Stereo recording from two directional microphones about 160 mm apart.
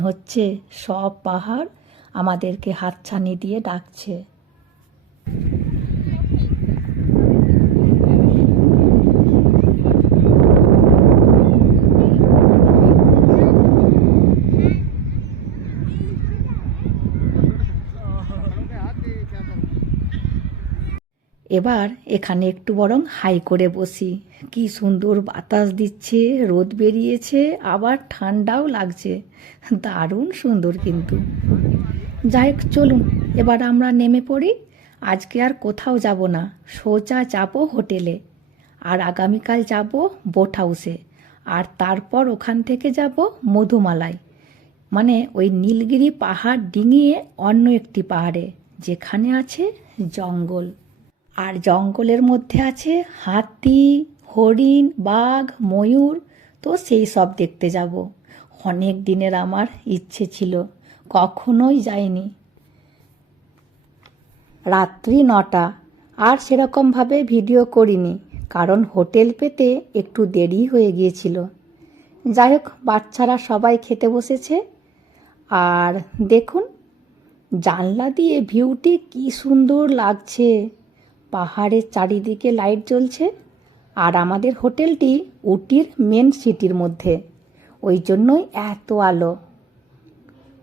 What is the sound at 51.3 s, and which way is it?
A woman's voice, 50° right (ahead or behind).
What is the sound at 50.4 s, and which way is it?
Speech, 30° right (ahead or behind).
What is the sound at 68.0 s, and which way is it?
A woman's voice, 20° right (ahead or behind).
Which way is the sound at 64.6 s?
20° right (ahead or behind).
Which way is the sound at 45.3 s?
60° right (ahead or behind).